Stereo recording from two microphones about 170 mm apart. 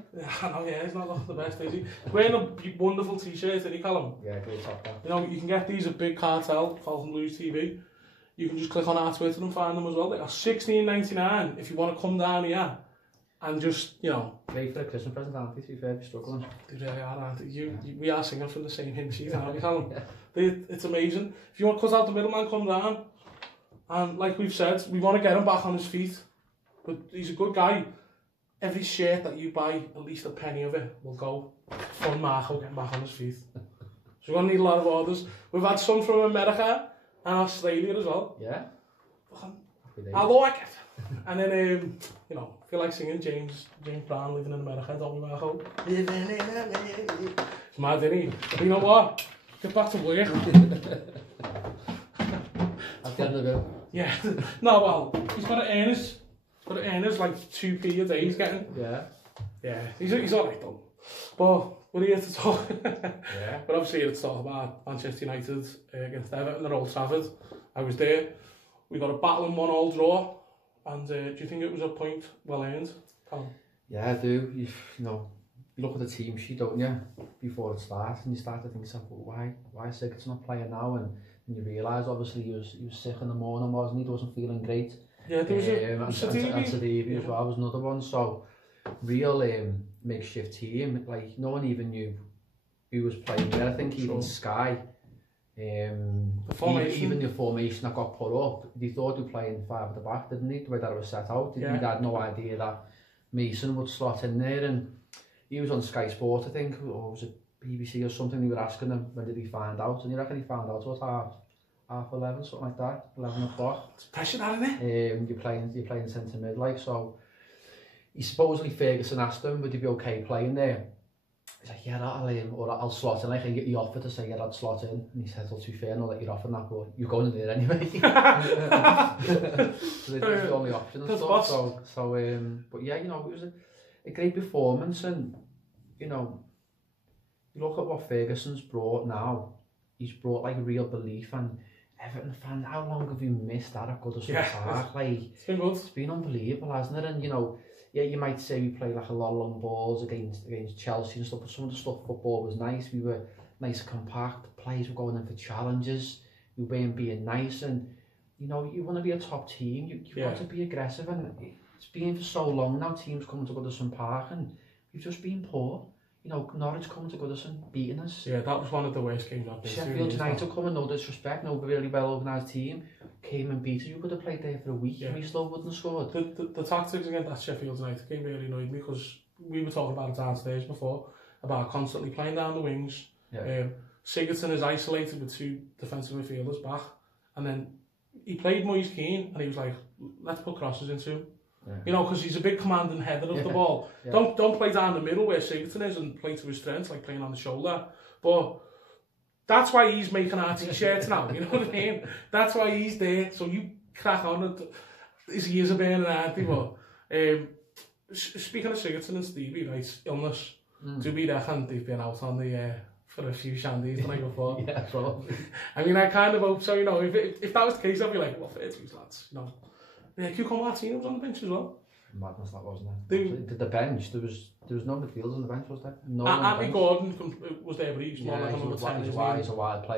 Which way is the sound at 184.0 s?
15° right (ahead or behind).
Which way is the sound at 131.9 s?
10° left (ahead or behind).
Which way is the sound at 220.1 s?
15° right (ahead or behind).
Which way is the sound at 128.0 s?
15° right (ahead or behind).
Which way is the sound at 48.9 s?
20° right (ahead or behind).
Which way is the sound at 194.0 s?
15° right (ahead or behind).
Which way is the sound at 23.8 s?
15° right (ahead or behind).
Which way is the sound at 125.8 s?
5° left (ahead or behind).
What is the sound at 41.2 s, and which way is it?
A man's voice, 15° right (ahead or behind).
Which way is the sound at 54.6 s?
20° right (ahead or behind).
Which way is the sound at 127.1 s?
5° left (ahead or behind).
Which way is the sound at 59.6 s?
20° right (ahead or behind).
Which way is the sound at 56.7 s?
15° right (ahead or behind).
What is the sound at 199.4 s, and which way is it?
Speech, 15° right (ahead or behind).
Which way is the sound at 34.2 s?
15° right (ahead or behind).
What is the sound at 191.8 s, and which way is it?
Speech, 10° right (ahead or behind).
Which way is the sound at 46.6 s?
5° right (ahead or behind).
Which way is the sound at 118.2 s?
15° left (ahead or behind).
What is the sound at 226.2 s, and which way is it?
Speech, 15° right (ahead or behind).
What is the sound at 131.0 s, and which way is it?
Speech, 10° right (ahead or behind).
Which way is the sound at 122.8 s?
10° left (ahead or behind).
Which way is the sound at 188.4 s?
15° right (ahead or behind).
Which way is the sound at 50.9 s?
25° left (ahead or behind).